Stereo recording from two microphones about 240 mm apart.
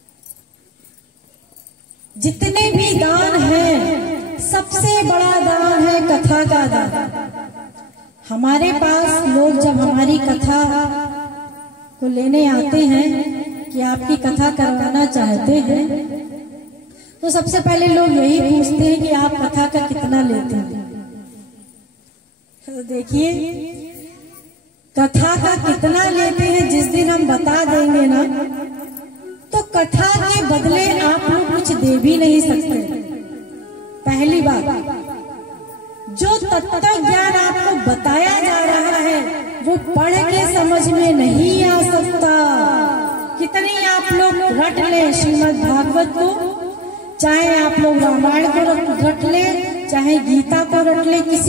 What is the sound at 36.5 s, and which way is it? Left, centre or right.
A woman's voice, right.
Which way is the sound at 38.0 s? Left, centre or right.
Right.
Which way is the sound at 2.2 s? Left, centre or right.
Right.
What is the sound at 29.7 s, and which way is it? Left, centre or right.
Speech, right.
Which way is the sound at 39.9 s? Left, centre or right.
Right.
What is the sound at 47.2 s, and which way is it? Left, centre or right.
A woman's voice, right.